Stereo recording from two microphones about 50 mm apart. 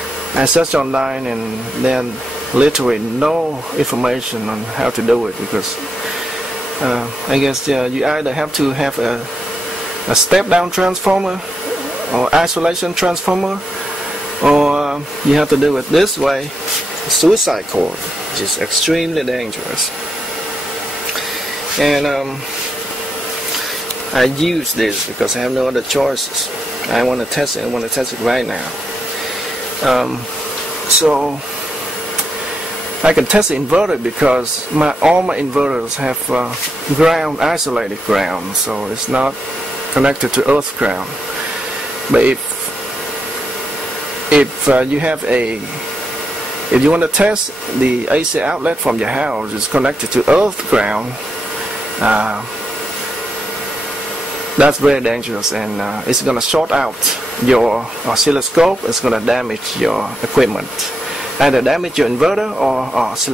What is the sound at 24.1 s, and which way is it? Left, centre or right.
Speech, centre.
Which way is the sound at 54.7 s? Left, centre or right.
Centre.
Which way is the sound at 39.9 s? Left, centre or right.
Centre.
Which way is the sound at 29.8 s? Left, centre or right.
Centre.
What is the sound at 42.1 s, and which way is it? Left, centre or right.
Speech, right.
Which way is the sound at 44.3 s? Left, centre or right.
Right.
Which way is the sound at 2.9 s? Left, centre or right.
Centre.